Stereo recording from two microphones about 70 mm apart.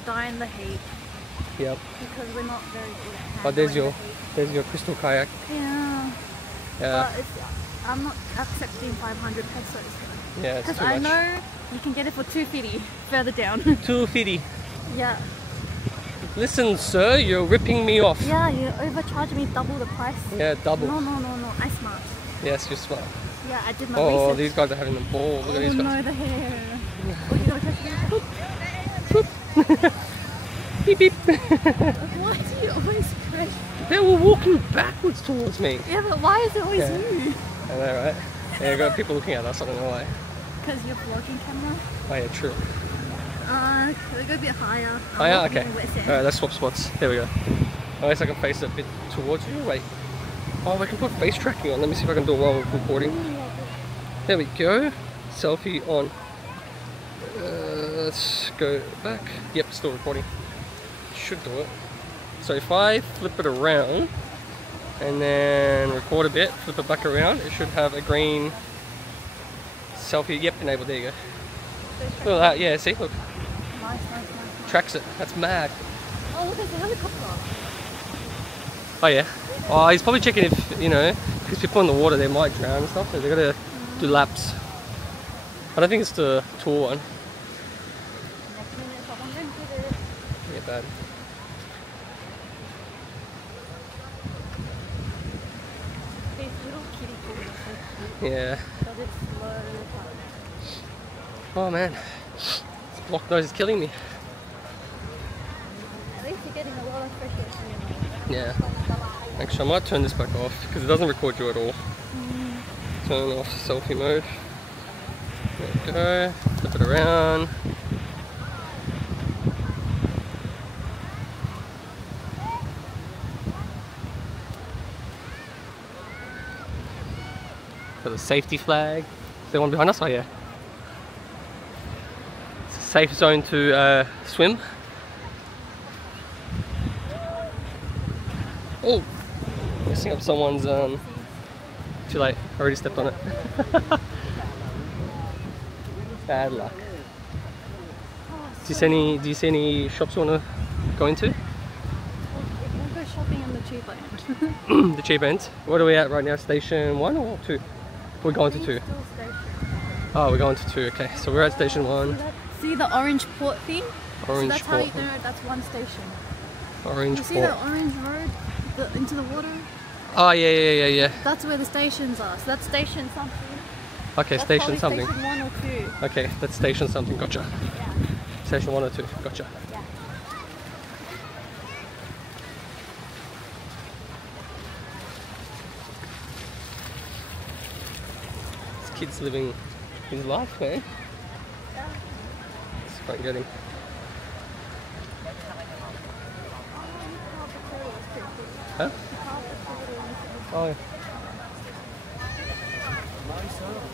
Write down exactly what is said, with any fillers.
die in the heat. Yep. Because we're not very good at handling. Oh, there's your, the there's your crystal kayak. Yeah. Yeah. But it's, I'm not accepting five hundred pesos. Yeah, it's too much. Because I know you can get it for two fifty further down. two fifty. Yeah. Listen, sir, you're ripping me off. Yeah, you overcharged me double the price. Yeah, double. No, no, no, no. I'm smart. Yes, you're smart. Yeah, I did my oh, research. Oh, these guys are having a ball. Look oh, at these guys. Oh no, the hair. Oh, you gotta touch me. Beep, beep. Why do you always press? They were walking backwards towards me. Yeah, but why is it always yeah. you? I know, right? Yeah, you got people looking at us, I don't know why. Because you're vlogging camera? Oh yeah, true. Uh, can we go a bit higher? I'm higher? Okay. Alright, let's swap spots. Here we go. I guess I can face it a bit towards you. Wait. Oh, I can put face tracking on. Let me see if I can do it while we're recording. There we go. Selfie on. Uh, let's go back. Yep, still recording. Should do it. So if I flip it around and then record a bit, flip it back around, it should have a green selfie. Yep, enabled. There you go. Look at that. Yeah, see, look. Nice, nice, nice, nice. Tracks it. That's mad. Oh, look, there's a helicopter. Oh yeah. Oh, he's probably checking if, you know, because people in the water, they might drown and stuff, so they gotta mm. do laps. I don't think it's the tour one. Yeah, bad. These little kiddie pools are so cute. Yeah. But it's slow. Oh man, this block nose is killing me. At least you're getting a lot of fresh air. Yeah. Actually, I might turn this back off because it doesn't record you at all. Mm. Turn off selfie mode. There we go. Flip it around. Got the safety flag. Is there one behind us? Oh yeah. It's a safe zone to uh, swim. Oh! Messing up someone's, um, too late, I already stepped on it. Bad luck. Do you see any, do you see any shops you want to go into? We'll go shopping on the cheaper end. The cheap end? What are we at right now? Station one or two? We're going to two. Oh, we're going to two, okay. So we're at station one. See the orange port thing? Orange so that's port. How you know that's one station. Orange you see port. The orange road the, into the water? Oh yeah, yeah, yeah, yeah. That's where the stations are. So that's station something. Okay, that's station something. Station one or two. Okay, that's station something. Gotcha. Yeah. Station one or two. Gotcha. Yeah. This kid's living his life, man. Yeah. Let's try and get him. Huh? Oh, yeah.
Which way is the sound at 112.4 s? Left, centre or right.
Centre.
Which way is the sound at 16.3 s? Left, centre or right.
Centre.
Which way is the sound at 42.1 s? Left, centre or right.
Centre.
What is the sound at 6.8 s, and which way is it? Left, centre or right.
Speech, centre.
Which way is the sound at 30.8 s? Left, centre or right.
Centre.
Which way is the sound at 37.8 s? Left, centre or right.
Centre.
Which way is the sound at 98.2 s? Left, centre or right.
Centre.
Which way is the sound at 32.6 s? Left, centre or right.
Right.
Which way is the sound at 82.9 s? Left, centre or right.
Centre.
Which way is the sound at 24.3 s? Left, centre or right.
Centre.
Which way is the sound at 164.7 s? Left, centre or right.
Right.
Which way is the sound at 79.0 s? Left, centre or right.
Centre.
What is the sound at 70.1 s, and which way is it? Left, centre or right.
Speech, centre.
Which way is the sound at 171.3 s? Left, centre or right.
Right.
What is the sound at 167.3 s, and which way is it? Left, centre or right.
Speech, right.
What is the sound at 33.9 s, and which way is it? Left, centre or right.
Speech, right.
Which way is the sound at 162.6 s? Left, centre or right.
Left.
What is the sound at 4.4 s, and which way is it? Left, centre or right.
Speech, right.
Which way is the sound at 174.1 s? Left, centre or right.
Centre.